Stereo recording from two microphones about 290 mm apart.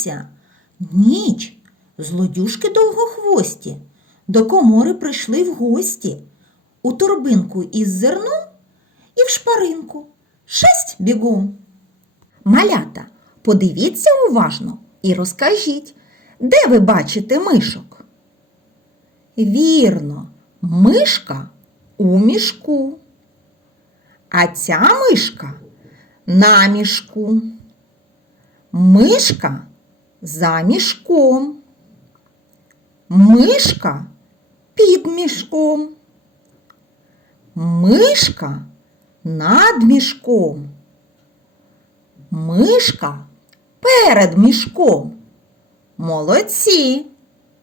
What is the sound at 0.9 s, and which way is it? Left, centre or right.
Speech, right.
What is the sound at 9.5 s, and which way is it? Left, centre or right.
Speech, right.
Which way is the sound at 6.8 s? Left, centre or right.
Right.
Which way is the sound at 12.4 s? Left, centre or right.
Right.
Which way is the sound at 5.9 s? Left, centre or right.
Right.